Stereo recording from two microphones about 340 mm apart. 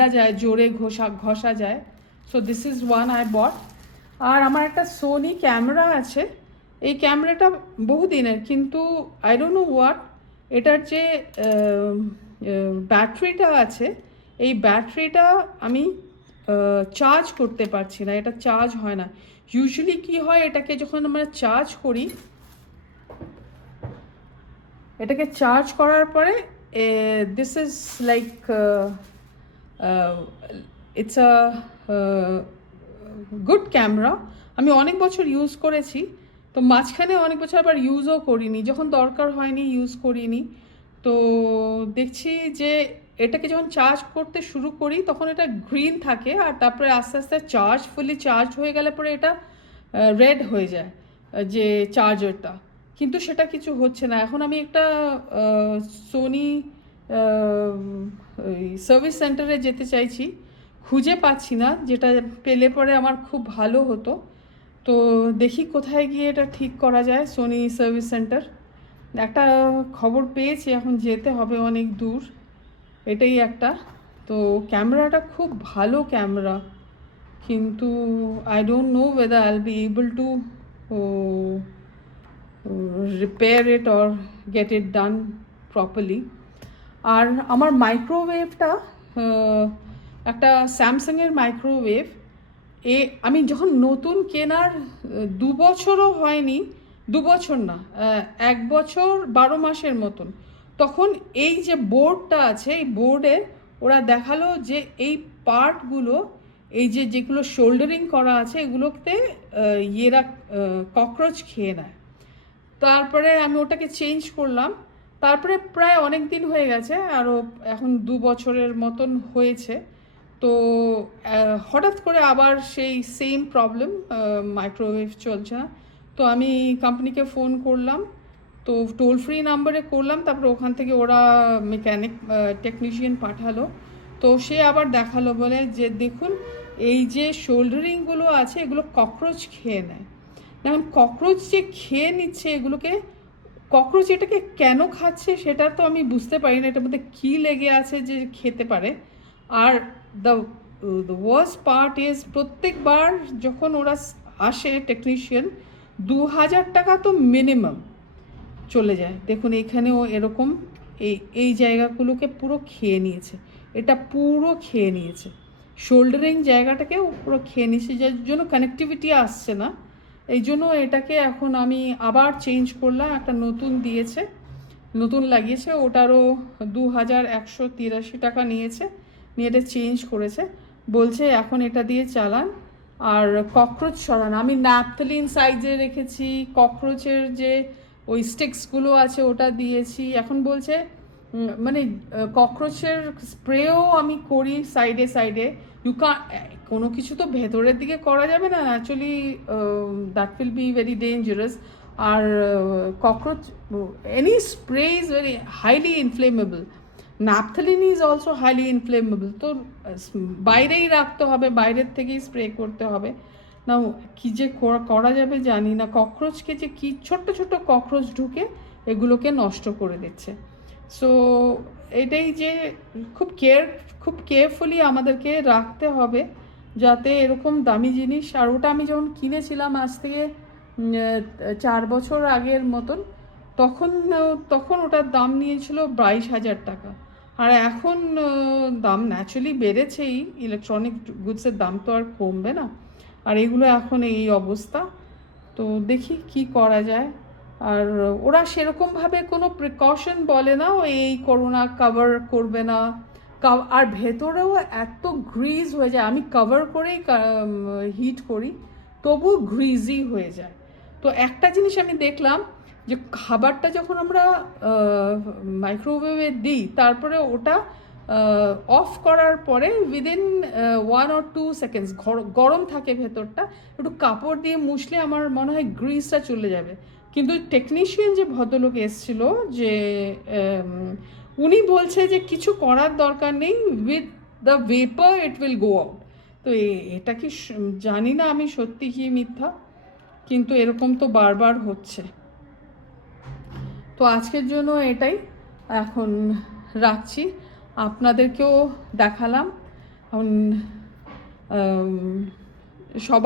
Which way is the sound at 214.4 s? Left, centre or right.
Centre.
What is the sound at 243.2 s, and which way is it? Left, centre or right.
A woman's voice, centre.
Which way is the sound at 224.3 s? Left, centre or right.
Centre.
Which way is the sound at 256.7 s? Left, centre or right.
Centre.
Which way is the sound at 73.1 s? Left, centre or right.
Centre.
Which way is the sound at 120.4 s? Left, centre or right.
Centre.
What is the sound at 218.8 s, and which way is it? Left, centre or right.
A woman's voice, centre.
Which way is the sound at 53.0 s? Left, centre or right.
Centre.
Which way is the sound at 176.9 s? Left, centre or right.
Centre.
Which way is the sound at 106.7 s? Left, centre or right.
Centre.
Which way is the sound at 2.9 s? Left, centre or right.
Centre.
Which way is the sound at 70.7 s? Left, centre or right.
Centre.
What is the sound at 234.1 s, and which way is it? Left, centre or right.
A woman's voice, centre.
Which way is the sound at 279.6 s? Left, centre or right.
Centre.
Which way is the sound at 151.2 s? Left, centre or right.
Centre.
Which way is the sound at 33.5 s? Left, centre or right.
Centre.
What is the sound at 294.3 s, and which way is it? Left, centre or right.
A woman's voice, centre.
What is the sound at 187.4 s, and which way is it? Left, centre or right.
A woman's voice, centre.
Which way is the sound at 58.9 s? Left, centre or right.
Centre.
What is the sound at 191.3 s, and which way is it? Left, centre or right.
A woman's voice, centre.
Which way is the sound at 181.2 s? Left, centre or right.
Centre.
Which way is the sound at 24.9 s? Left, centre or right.
Centre.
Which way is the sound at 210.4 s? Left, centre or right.
Centre.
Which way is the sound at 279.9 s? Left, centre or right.
Centre.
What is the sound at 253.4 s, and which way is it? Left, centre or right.
A woman's voice, centre.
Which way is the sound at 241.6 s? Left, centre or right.
Centre.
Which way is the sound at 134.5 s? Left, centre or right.
Centre.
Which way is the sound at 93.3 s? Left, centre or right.
Centre.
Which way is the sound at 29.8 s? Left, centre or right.
Centre.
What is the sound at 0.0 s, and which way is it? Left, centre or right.
A woman's voice, centre.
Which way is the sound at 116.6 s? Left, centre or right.
Centre.